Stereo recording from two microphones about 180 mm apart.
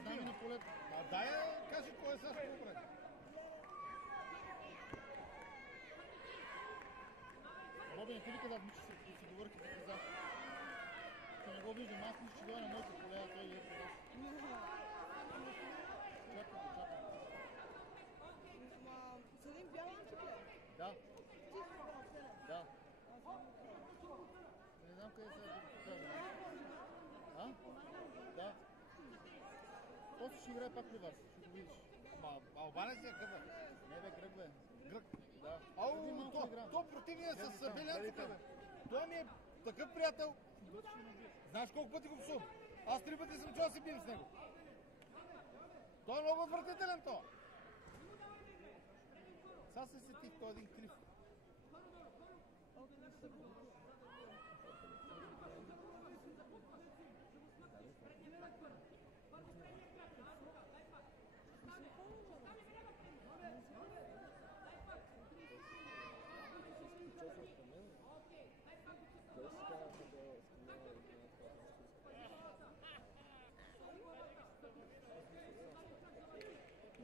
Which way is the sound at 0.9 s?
55° left (ahead or behind).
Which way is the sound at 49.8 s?
55° left (ahead or behind).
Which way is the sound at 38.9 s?
60° left (ahead or behind).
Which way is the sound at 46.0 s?
55° left (ahead or behind).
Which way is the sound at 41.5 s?
55° left (ahead or behind).